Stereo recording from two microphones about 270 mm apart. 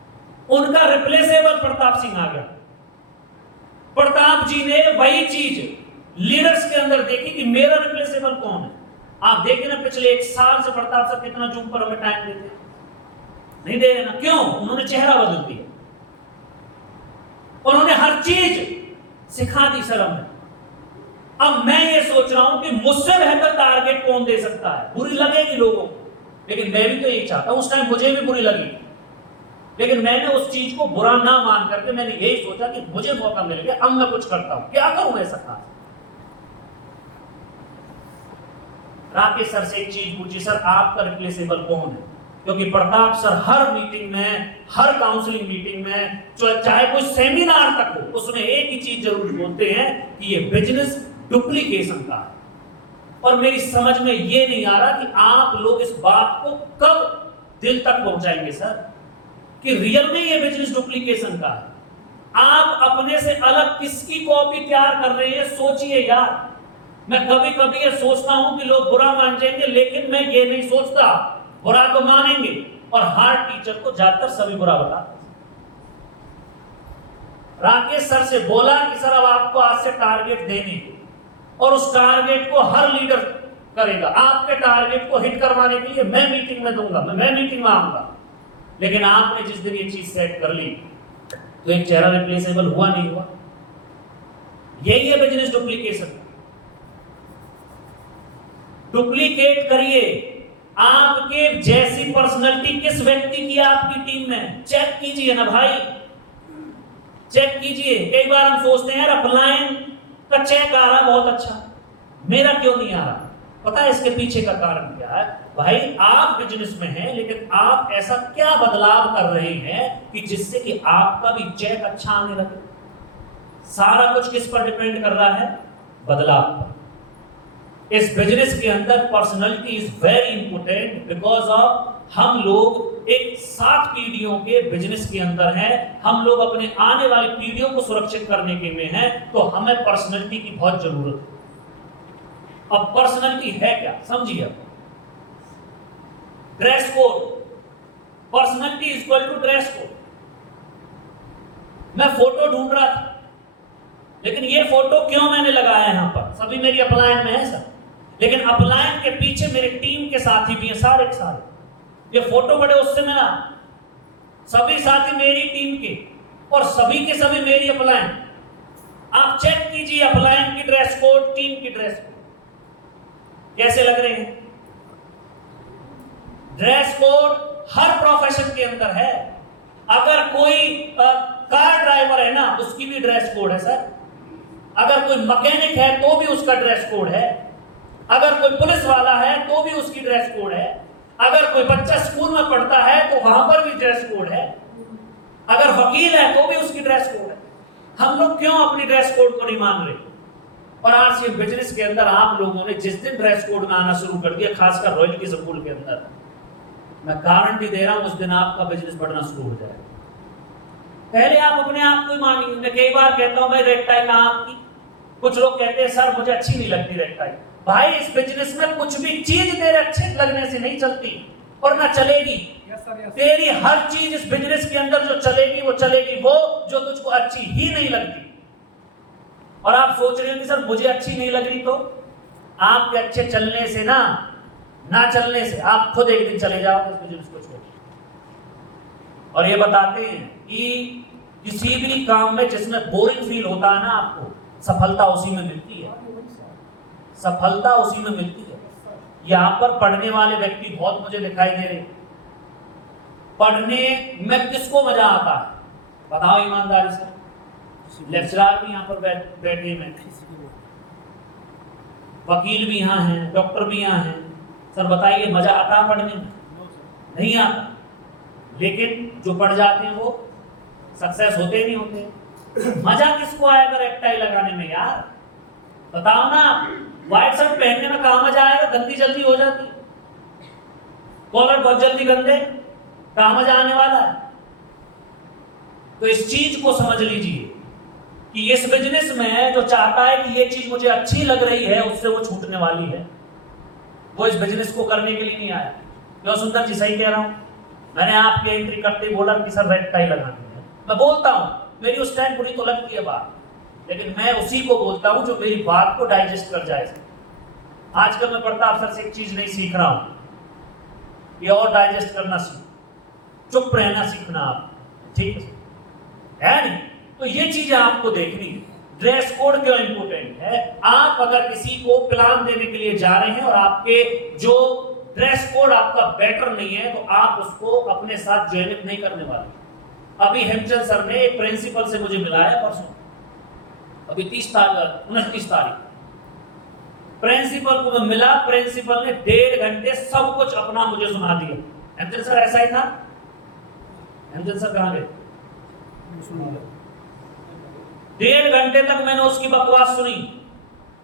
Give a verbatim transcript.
उनका रिप्लेसेबल प्रताप सिंह आ गया। प्रताप जी ने वही चीज लीडर्स के अंदर देखी कि मेरा रिप्लेसेबल कौन है। आप देखें ना पिछले एक साल से प्रताप सर कितना जूम पर हमें टाइम देते हैं, नहीं दे रहे ना, क्यों? उन्होंने चेहरा बदल दिया, उन्होंने हर चीज सिखा दी सर हमें। अब मैं ये सोच रहा हूं कि मुझसे बेहतर टारगेट कौन दे सकता है। बुरी लगेगी लोगों को, लेकिन मैं भी तो यही चाहता हूं। उस टाइम मुझे भी बुरी लगी, लेकिन मैंने उस चीज को बुरा ना मान करके मैंने यही सोचा कि मुझे मौका मिल गया, अब मैं कुछ करता हूं, क्या करूं ऐसा खास। राकेश सर से एक चीज पूछी, सर आपका रिप्लेसेबल कौन है? क्योंकि प्रताप सर हर मीटिंग में, हर काउंसलिंग मीटिंग में, चाहे कोई सेमिनार तक हो, उसमें एक ही चीज जरूर बोलते हैं कि ये बिजनेस डुप्लीकेशन का है। और मेरी समझ में ये नहीं आ रहा कि आप लोग इस बात को कब दिल तक पहुंचाएंगे सर, कि रियल में ये बिजनेस डुप्लीकेशन का है। आप अपने से अलग किसकी कॉपी तैयार कर रहे हैं, सोचिए यार। मैं कभी कभी ये सोचता हूं कि लोग बुरा मान जाएंगे, लेकिन मैं ये नहीं सोचता, बुरा तो मानेंगे। और हर टीचर को ज्यादातर सभी बुरा बताते। राकेश सर से बोला कि सर अब आपको आज से टारगेट देने, और उस टारगेट को हर लीडर करेगा। आपके टारगेट को हिट करवाने के लिए मैं मीटिंग में दूंगा, मैं, मैं मीटिंग में आऊंगा। लेकिन आपने जिस दिन ये चीज सेट कर ली तो एक चेहरा रिप्लेसेबल हुआ नहीं हुआ। यही है बिजनेस डुप्लीकेशन। डुप्लीकेट करिए। आपके जैसी पर्सनालिटी किस व्यक्ति की आपकी टीम में, चेक कीजिए ना भाई, चेक कीजिए। कई बार हम सोचते हैं यार अपलाइन का चेक आ रहा बहुत अच्छा, मेरा क्यों नहीं आ रहा? पता है इसके पीछे का कारण क्या है? भाई आप बिजनेस में हैं, लेकिन आप ऐसा क्या बदलाव कर रहे हैं कि जिससे कि आपका भी चेक अच्छा आने लगे। सारा कुछ किस पर डिपेंड कर रहा है? बदलाव पर। इस बिजनेस के अंदर personality is very important, because of हम लोग एक सात पीढ़ियों के बिजनेस के अंदर हैं। हम लोग अपने आने वाली पीढ़ियों को सुरक्षित करने के में हैं, तो हमें पर्सनालिटी की बहुत जरूरत है। अब पर्सनालिटी है क्या, समझिए। Dress code, personality is equal to dress code. मैं फोटो ढूंढ रहा था, लेकिन ये फोटो क्यों मैंने लगाया यहां पर? सभी मेरी अपलाइन में है सर, लेकिन अपलाइन के पीछे मेरे टीम के साथी भी हैं सारे के सारे। ये फोटो बड़े उससे मिला, सभी साथी मेरी टीम के, और सभी के सभी मेरी अपलाइन। आप चेक कीजिए अपलाइन की ड्रेस कोड, टीम की ड्रेस कोड कैसे लग रहे हैं। ड्रेस कोड हर प्रोफेशन के अंदर है। अगर कोई आ, कार ड्राइवर है ना, उसकी भी ड्रेस कोड है सर। अगर कोई मैकेनिक है तो भी उसका ड्रेस कोड है। अगर कोई पुलिस वाला है तो भी उसकी ड्रेस कोड है, अगर कोई बच्चा स्कूल में पढ़ता है तो वहां पर भी ड्रेस कोड है, अगर वकील है तो भी उसकी ड्रेस कोड है। हम लोग क्यों अपनी ड्रेस कोड को नहीं मान रहे? और आज ये बिजनेस के अंदर आप लोगों ने जिस दिन ड्रेस कोड में आना शुरू कर दिया, खासकर रॉयल्टी स्कूल के अंदर, मैं गारंटी दे रहा हूं उस दिन आपका बिजनेस बढ़ना शुरू हो जाएगा। पहले आप अपने आप को ही मानिए। मैं कई बार कहता हूं भाई रेड टाई कहां आपकी? कुछ लोग कहते हैं सर मुझे अच्छी नहीं लगती रेड टाई। भाई इस बिजनेस में कुछ भी चीज तेरे अच्छे लगने से नहीं चलती और ना चलेगी। yes, sir, yes, तेरी हर चीज इस बिजनेस के अंदर जो चलेगी वो चलेगी वो जो तुझको अच्छी ही नहीं लगती। और आप सोच रहे हो कि सर मुझे अच्छी नहीं लग रही, तो आपके अच्छे चलने से ना ना चलने से आप खुद एक दिन चले जाओगे इस बिजनेस को छोड़। और ये बताते हैं कि किसी भी काम में जिसमें बोरिंग फील होता है ना, आपको सफलता उसी में मिलती है, सफलता उसी में मिलती है। यहाँ पर पढ़ने वाले व्यक्ति बहुत मुझे दिखाई दे रहे। पढ़ने में किसको मजा आता है बताओ ईमानदारी से? लेक्चरर भी यहाँ पर बैठे हैं, वकील भी यहाँ हैं, डॉक्टर भी यहाँ हैं। सर बताइए मजा आता है पढ़ने में? नहीं आता। लेकिन जो पढ़ जाते हैं वो सक्सेस होते नहीं होते। मजा किसको आएगा रेड टाई लगाने में यार? बताओ ना। व्हाइट शर्ट पहनने में कहाँ मजा आएगा? गंदी जल्दी हो जाती है, कॉलर बहुत जल्दी गंदे, कहाँ मजा आने वाला है? तो इस चीज को समझ लीजिए कि इस बिजनेस में जो चाहता है कि ये चीज मुझे अच्छी लग रही है उससे वो छूटने वाली है। वो इस बिजनेस को करने के लिए नहीं आया। क्यों सुंदर जी? सही कह रहा हूं। मैंने आपके एंट्री करते बोला कि सर रेड टाई लगानी है। मैं बोलता हूं, मेरी उस टाइम बुरी तो लगती है बात, लेकिन मैं उसी को बोलता हूं जो मेरी बात को डाइजेस्ट कर जाए। आजकल मैं प्रताप सर से एक चीज नहीं सीख रहा हूं, ये और डाइजेस्ट करना सीख, चुप रहना सीखना आप, ठीक है नहीं? तो ये चीजें आपको देखनी है। ड्रेस कोड क्यों इंपॉर्टेंट है? आप अगर किसी को प्लान देने के लिए जा रहे हैं और आपके जो ड्रेस कोड आपका बेटर नहीं है तो आप उसको अपने साथ ज्वाइन नहीं करने वाले। अभी हेमचंद सर ने एक प्रिंसिपल से मुझे मिलाया परसों, अभी तीस तारीख उनतीस तारीख प्रिंसिपल को मैं मिला। प्रिंसिपल ने डेढ़ घंटे सब कुछ अपना मुझे सुना दिया। हेमचंद सर ऐसा ही था? हेमचंद सर कहां गए? डेढ़ घंटे तक मैंने उसकी बकवास सुनी।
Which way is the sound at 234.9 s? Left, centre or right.
Centre.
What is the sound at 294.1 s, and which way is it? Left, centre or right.
A man's voice, centre.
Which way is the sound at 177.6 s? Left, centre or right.
Right.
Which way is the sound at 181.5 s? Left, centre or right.
Right.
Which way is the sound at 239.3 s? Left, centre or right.
Centre.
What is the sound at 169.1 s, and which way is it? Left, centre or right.
A man's voice, right.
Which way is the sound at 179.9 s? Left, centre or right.
Right.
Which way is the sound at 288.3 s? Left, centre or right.
Right.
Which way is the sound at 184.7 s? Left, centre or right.
Right.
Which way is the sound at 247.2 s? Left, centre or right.
Centre.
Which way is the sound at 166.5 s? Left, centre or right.
Right.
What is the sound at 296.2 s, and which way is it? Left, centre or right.
A man's voice, centre.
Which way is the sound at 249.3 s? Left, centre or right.
Centre.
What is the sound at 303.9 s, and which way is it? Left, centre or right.
A man's voice, centre.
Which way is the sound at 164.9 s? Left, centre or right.
Right.